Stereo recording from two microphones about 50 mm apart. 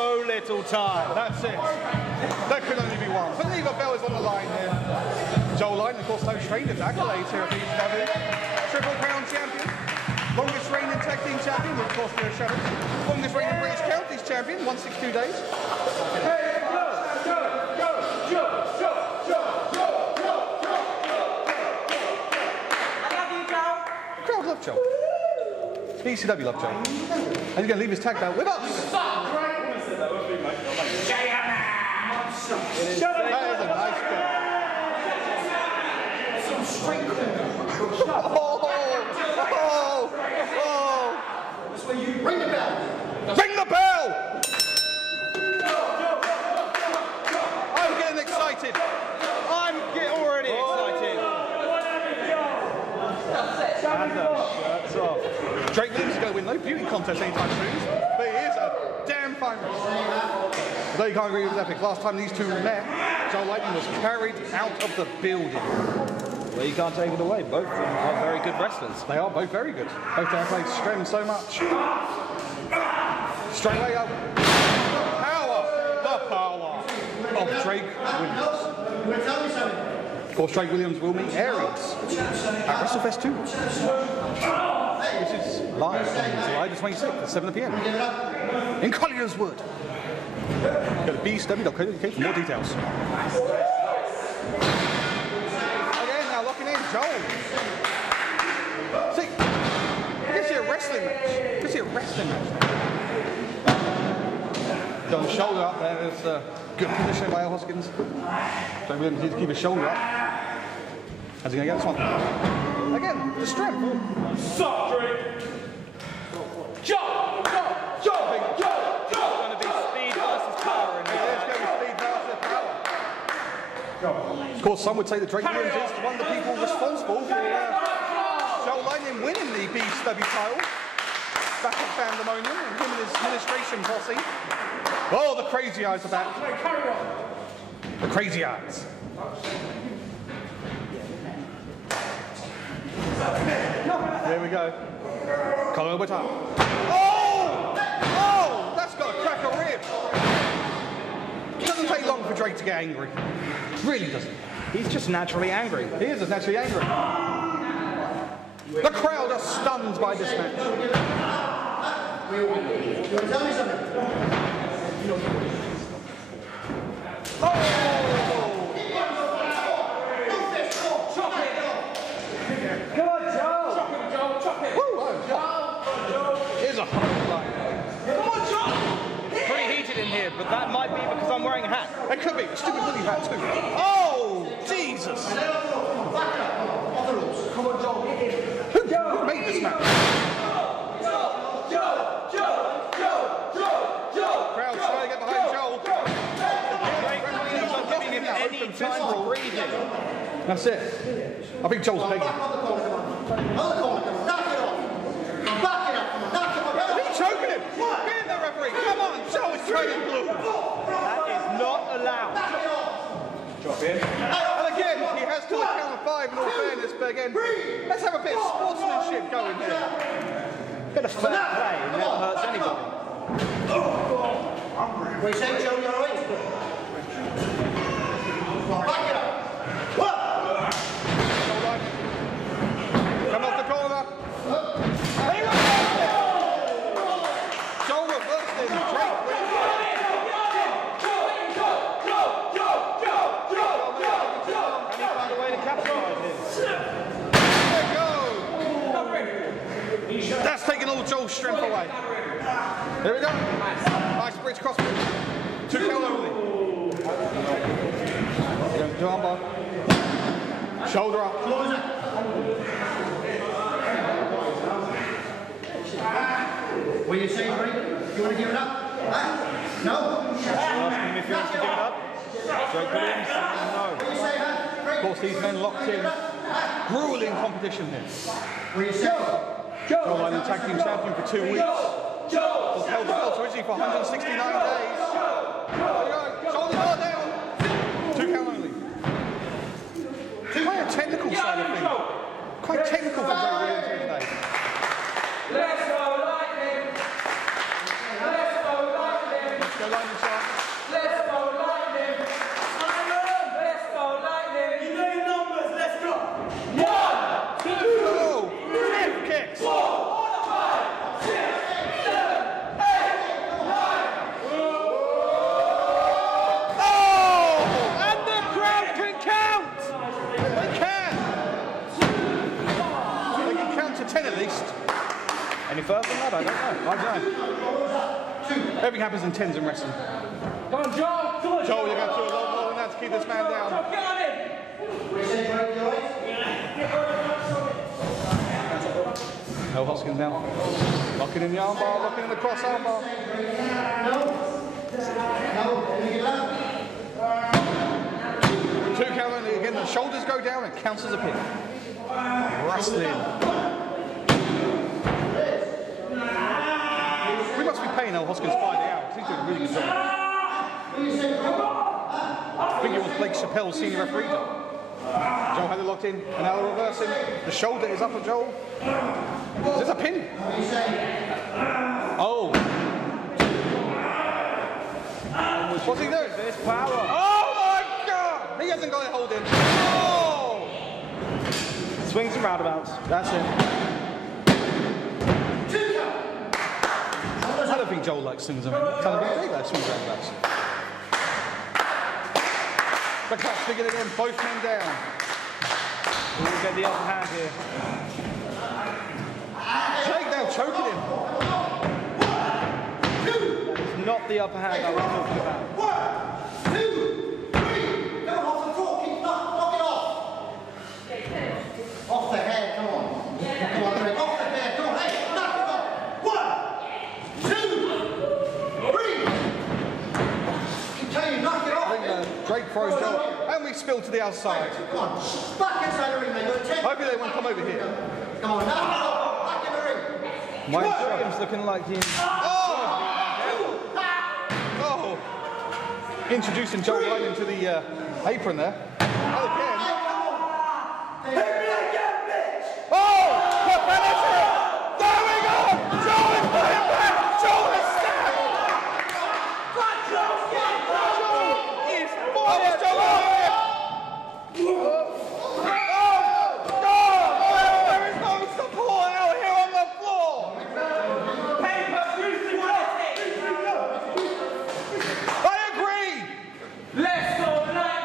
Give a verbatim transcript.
So little time. That's it. There could only be one. But Lever Bell is on the line here. Joel Lyon, of course, no stranger to accolades here at B C W. Triple Crown champion. Longest reigning tag team champion with, of course, Their Shadows. Longest reigning British Counties champion, one hundred sixty-two days. Hey, go, go, go, go, go, go, go, go, go, go. I love you, Joel. The crowd love Joel. B C W love Joel. And he's going to leave his tag belt with us. Shut up! That is a nice guy. Some strength there. Oh, oh, oh. That's where you ring the bell. Ring the bell! I'm getting excited. I'm getting already excited. And the shirt's off. Drake Williams is going to win no beauty contest anytime soon, but he is a damn fine wrestler. Though you can't agree with Epic, last time these two met, Joel Lightning was carried out of the building. Well, you can't take it away. Both of them are very good wrestlers. They are both very good. Both have played Strem so much. Straight away up. Power! The power of Drake Williams. Of course, Drake Williams will meet Aries at WrestleFest two, which is live on July the twenty-sixth at seven p m in Collier's Wood. Go to B C W dot co dot U K for more details. Again, now locking in, Joel. See, I can see a wrestling match. I can see a wrestling match. Got the shoulder up there. It's a good position by Al Hoskins. So we need to keep his shoulder up. How's he going to get this one? Again, the strength. Suck, Drake. Jump, jump, jumping, jump, jump. It's going to be speed versus power in here. It's going to be speed versus power. Of course, some would say that Drake Williams is one of the people responsible for uh, Joel Lightning winning the B C W title back at Pandemonium, and him and his administration posse. Oh, the crazy eyes are back. The crazy eyes. Here we go. Color over top. Oh! Oh! That's got to crack a rib. It doesn't take long for Drake to get angry. It really doesn't. He's just naturally angry. He is just naturally angry. The crowd are stunned by this match. You want to tell me something? Oh! Come on, Joe! Chop him, Joe! Chop him! Woo! Joe! Joe! Here's a hard line. Come on, Joe! It's pretty heated in here, but that might be because I'm wearing a hat. It could be. A stupid hoodie hat, too. Oh! Jesus! Come on, Joe! Who, who made this match? Joe! Joe! Joe! Joe! Joe! Joe! Crowd trying to get behind Joel. He's not giving him any time to breathe in. That's it. I think Joel's begging. He's choking him. Get in there, referee. Come on, Joel is turning blue. That is not allowed. Drop in. And again, he has to count of five in all fairness, but again, let's have a bit of sportsmanship going here. Bit of fair play, it never hurts anybody. What are you saying, Joe? You're all right? Back it up. Come off the corner. That's taking all Joel's strength away. There we go. Nice bridge cross bridge. Two count only. Do arm bar. Shoulder up. What you say, Frank? You want to give it up? Huh? No? Asking him if he wants to give it up. Joe Williams saying no. What you say, huh? Of course, these men locked in. Grueling competition here. What you say? Joel, like the tag team champion for two weeks. Was held the belt originally for one hundred sixty-nine days. There you go. Shoulder bar down. Two count only. Quite a technical side of thing. Quite technical for Joe Williams today. Let's go lightning. Let's go lightning. Let's go lightning, sir. Let's go lightning. Let's go lightning. You know your numbers. Let's go. One, two, three, kicks. Four. ten at least. Any further than that? I don't know. I don't know. Everything happens in tens in wrestling. Go on, Joel. Joel, you're going to do a lot more than that to keep this man down. Joel, get on him. No Hoskins now. Locking in the armbar, locking in the cross armbar. Two count only. Again, the shoulders go down and counts as a pin. Wrestling. We must be paying El Hoskins by the hour, because he's doing a really good job. I think it was Blake Chappelle, senior referee. Joel had it locked in, and now they're reversing. The shoulder is up of Joel. Is this a pin? Oh. What's he doing? There's power. Oh my God! He hasn't got it hold in. Oh! Swings and roundabouts. That's it. I don't think Joel likes swings and roundabouts. I don't think he likes swings and roundabouts. The catch figured again, both men down. We'll get the upper hand here. Jake now choking him. That is not the upper hand I was talking about. One, two, three. Don't hold the floor, keep knock, knock it off. Off the head, come on. Come on, off the head, come on, hey, knock it off. One, two, three. I can tell you, knock it off. I think uh, Drake throws Joel. And we spill to the outside. Come on, back inside the ring, man. Hopefully they won't come over here. Come on, now, back in the ring. Mike Williams looking like him. Oh! Oh! Introducing Joel right into the uh, apron there. Oh, again. Hit me again, bitch! Oh! The finisher! There we go! Joel is putting back! Joel is stabbed! Joel is fired! Joel!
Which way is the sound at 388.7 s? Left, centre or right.
Centre.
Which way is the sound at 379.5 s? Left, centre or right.
Centre.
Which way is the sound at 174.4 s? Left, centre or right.
Centre.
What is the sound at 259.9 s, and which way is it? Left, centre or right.
Fireworks, centre.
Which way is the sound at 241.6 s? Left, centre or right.
Left.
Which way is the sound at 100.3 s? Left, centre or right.
Centre.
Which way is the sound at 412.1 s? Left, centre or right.
Centre.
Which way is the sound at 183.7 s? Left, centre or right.
Centre.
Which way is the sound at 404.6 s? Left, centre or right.
Centre.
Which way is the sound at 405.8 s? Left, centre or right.
Centre.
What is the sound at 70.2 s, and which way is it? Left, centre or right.
A man's voice, centre.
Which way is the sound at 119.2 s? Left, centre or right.
Centre.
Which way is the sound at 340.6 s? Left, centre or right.
Centre.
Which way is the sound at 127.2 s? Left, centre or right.
Centre.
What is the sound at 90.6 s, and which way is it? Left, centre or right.
Speech, centre.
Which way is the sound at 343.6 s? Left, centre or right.
Centre.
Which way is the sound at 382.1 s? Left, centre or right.
Centre.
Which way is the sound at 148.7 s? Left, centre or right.
Centre.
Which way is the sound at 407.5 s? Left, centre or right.
Centre.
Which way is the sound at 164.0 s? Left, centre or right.
Centre.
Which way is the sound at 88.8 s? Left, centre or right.
Centre.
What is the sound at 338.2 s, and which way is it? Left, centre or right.
Basketball bounce, centre.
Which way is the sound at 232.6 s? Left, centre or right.
Centre.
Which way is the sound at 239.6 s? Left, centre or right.
Centre.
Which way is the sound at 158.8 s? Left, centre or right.
Centre.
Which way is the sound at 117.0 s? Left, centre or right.
Centre.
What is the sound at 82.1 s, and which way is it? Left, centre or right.
A man's voice, centre.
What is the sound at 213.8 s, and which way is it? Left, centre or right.
Slam, centre.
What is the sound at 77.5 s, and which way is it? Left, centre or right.
A man's voice, centre.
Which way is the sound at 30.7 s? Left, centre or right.
Centre.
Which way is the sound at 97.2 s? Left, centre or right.
Centre.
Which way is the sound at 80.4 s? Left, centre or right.
Centre.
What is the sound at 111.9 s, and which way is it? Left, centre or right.
Speech, centre.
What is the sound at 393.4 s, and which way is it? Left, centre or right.
A man's voice, centre.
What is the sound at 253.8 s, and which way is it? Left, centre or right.
Basketball bounce, centre.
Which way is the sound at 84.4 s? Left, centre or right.
Centre.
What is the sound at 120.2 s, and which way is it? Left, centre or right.
Crowd, centre.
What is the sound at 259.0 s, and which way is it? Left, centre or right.
Speech, centre.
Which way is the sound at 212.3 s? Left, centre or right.
Centre.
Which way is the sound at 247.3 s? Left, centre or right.
Centre.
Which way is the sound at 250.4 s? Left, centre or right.
Centre.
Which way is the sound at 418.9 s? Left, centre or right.
Centre.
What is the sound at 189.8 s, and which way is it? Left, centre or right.
Thump, centre.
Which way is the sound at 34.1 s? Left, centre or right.
Centre.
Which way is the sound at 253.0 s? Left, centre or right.
Centre.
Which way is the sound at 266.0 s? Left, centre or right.
Centre.